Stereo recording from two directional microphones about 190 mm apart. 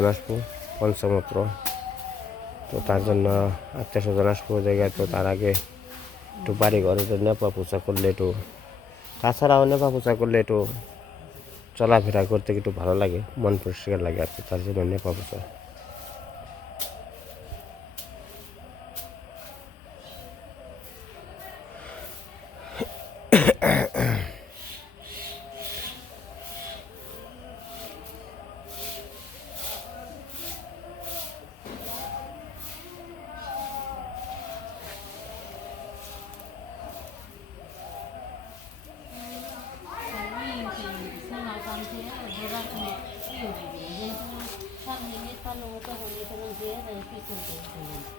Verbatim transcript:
আসবো পঞ্চমত্র, তো তার জন্য আত্মীয় স্বজন আসবো জায়গায়। তো তার আগে একটু বাড়ি ঘরে নেপা পূজা করলে একটু, তাছাড়াও নেপা পূজা করলে একটু চলাফেরা করতে একটু ভালো লাগে, মন পরিষ্কার লাগে আর কি, তার জন্য নেপা পূজা। Hãy subscribe cho kênh Ghiền Mì Gõ để không bỏ lỡ những video hấp dẫn.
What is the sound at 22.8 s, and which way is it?
Cough, centre (ahead or behind).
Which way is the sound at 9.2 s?
25° left (ahead or behind).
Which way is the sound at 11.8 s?
5° left (ahead or behind).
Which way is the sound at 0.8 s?
5° left (ahead or behind).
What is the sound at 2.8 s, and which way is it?
Speech, centre (ahead or behind).